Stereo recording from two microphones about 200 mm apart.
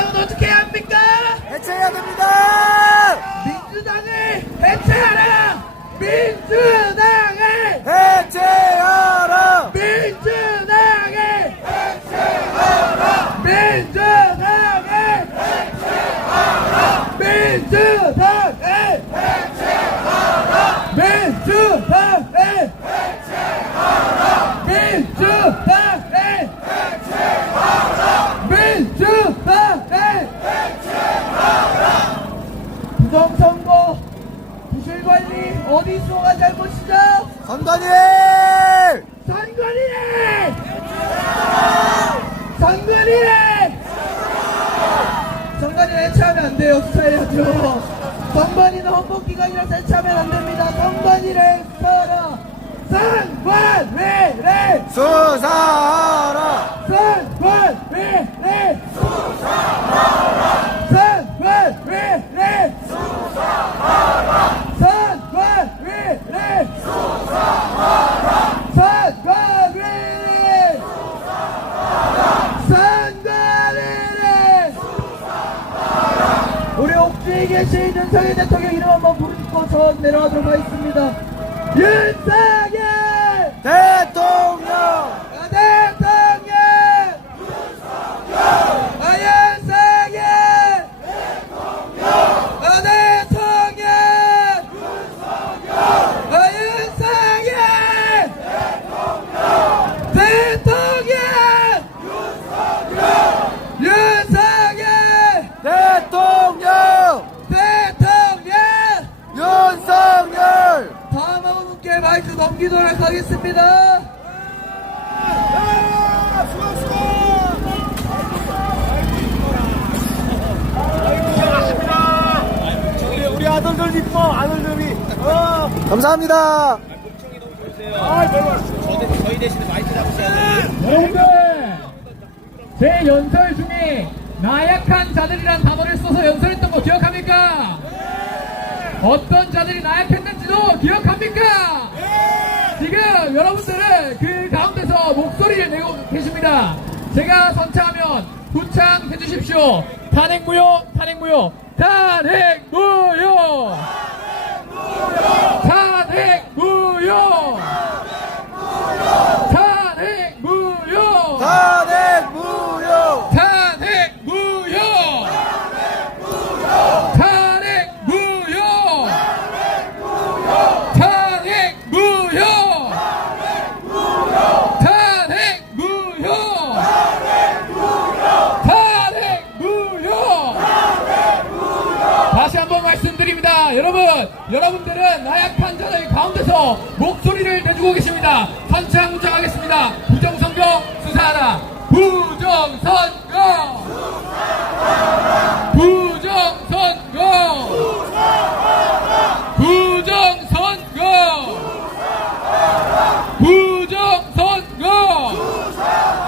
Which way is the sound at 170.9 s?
55° left (ahead or behind).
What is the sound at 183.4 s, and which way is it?
A man's voice, 45° left (ahead or behind).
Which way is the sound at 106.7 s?
5° left (ahead or behind).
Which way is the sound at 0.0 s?
50° left (ahead or behind).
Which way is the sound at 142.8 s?
50° left (ahead or behind).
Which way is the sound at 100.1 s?
55° left (ahead or behind).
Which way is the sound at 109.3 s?
5° left (ahead or behind).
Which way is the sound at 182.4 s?
40° left (ahead or behind).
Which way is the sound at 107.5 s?
55° left (ahead or behind).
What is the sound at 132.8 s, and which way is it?
A man's voice, 50° left (ahead or behind).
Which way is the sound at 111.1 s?
55° left (ahead or behind).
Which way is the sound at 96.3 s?
55° left (ahead or behind).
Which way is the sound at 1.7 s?
10° left (ahead or behind).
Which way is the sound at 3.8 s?
50° left (ahead or behind).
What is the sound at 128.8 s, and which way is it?
Vehicle, 60° right (ahead or behind).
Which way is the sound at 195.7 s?
25° left (ahead or behind).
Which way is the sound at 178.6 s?
40° left (ahead or behind).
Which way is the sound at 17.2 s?
45° left (ahead or behind).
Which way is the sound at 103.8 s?
55° left (ahead or behind).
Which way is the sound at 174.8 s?
55° left (ahead or behind).